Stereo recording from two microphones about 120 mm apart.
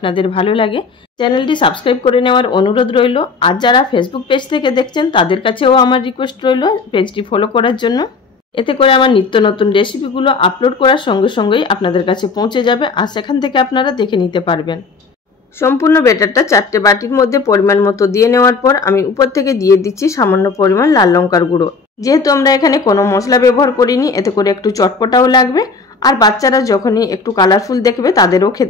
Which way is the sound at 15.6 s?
20° left (ahead or behind).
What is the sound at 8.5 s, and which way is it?
Speech, 50° left (ahead or behind).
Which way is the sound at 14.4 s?
40° left (ahead or behind).